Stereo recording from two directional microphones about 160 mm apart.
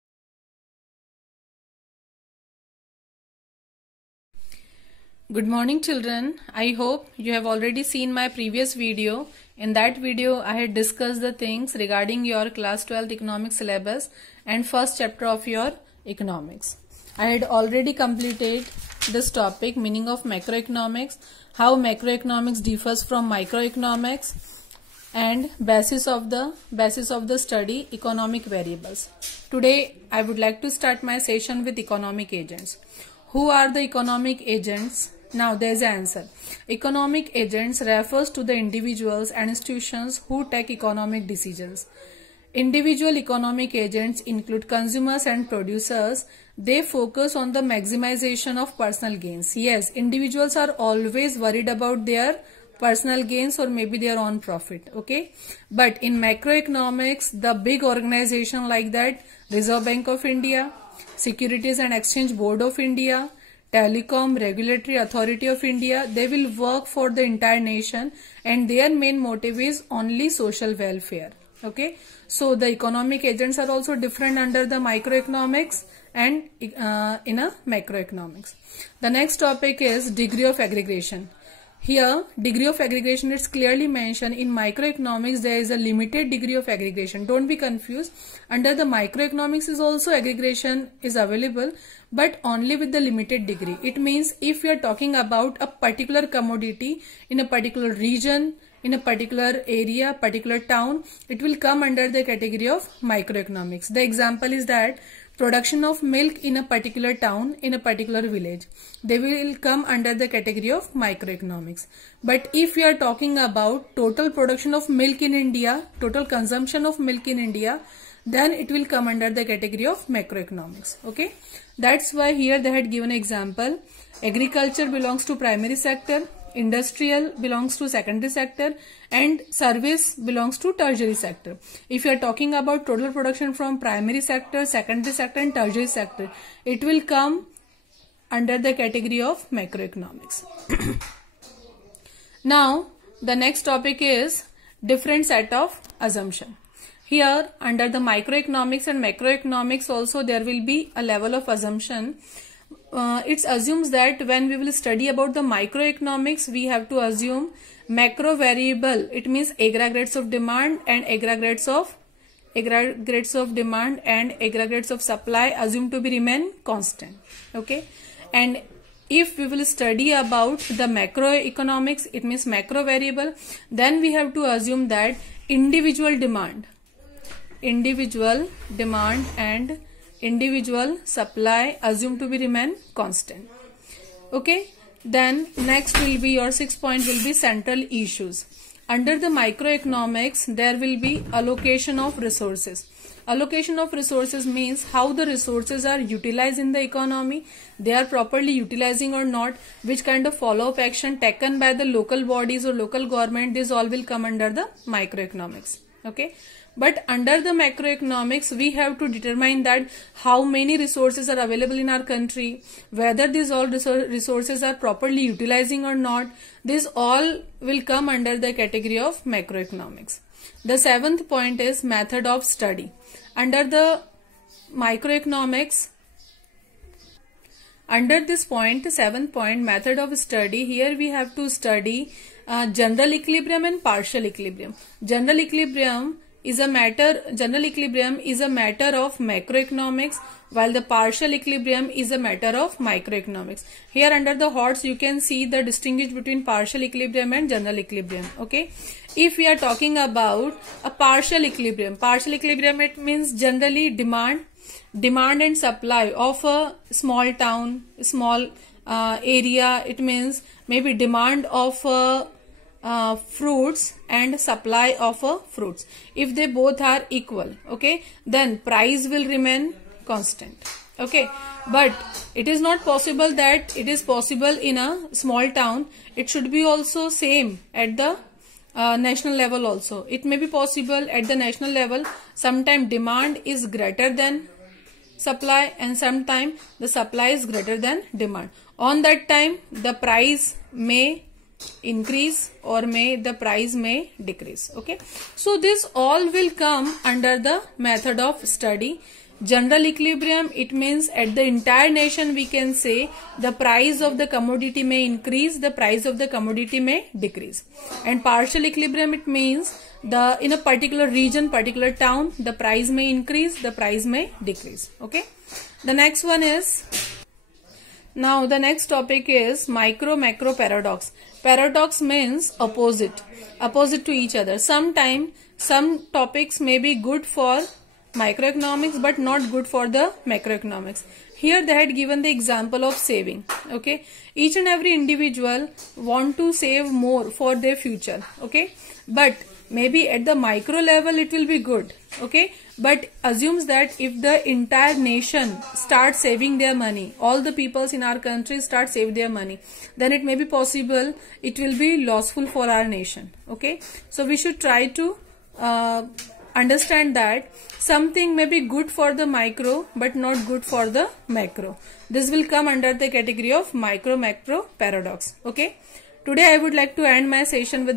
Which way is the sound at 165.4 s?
20° left (ahead or behind).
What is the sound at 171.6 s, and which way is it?
A woman's voice, 15° left (ahead or behind).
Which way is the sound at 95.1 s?
45° left (ahead or behind).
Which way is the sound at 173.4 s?
5° left (ahead or behind).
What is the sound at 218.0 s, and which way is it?
A woman's voice, 35° left (ahead or behind).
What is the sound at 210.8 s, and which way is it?
A woman's voice, 25° left (ahead or behind).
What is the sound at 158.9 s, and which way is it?
Speech, 10° left (ahead or behind).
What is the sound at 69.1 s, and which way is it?
A woman's voice, 35° left (ahead or behind).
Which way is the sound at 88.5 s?
40° left (ahead or behind).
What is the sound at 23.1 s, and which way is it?
Speech, 35° left (ahead or behind).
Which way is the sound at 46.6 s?
40° left (ahead or behind).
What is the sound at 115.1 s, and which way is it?
A woman's voice, 45° left (ahead or behind).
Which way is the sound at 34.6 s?
40° left (ahead or behind).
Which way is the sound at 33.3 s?
35° left (ahead or behind).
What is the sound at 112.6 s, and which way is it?
A woman's voice, 45° left (ahead or behind).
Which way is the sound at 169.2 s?
25° left (ahead or behind).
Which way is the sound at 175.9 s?
30° left (ahead or behind).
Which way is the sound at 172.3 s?
30° left (ahead or behind).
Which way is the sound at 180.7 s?
30° left (ahead or behind).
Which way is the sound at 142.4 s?
30° left (ahead or behind).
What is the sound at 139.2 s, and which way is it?
Speech, 25° left (ahead or behind).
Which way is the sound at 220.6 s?
35° left (ahead or behind).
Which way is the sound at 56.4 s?
40° left (ahead or behind).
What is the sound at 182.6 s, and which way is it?
Speech, 10° left (ahead or behind).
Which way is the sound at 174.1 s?
25° left (ahead or behind).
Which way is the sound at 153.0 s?
25° left (ahead or behind).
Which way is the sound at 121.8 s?
35° left (ahead or behind).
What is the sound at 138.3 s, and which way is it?
Speech, 30° left (ahead or behind).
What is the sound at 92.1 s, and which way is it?
A woman's voice, 45° left (ahead or behind).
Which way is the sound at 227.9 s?
40° left (ahead or behind).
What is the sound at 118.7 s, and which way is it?
A woman's voice, 45° left (ahead or behind).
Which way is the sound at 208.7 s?
30° left (ahead or behind).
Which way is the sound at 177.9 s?
30° left (ahead or behind).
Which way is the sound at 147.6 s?
20° left (ahead or behind).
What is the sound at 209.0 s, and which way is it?
Speech, 10° left (ahead or behind).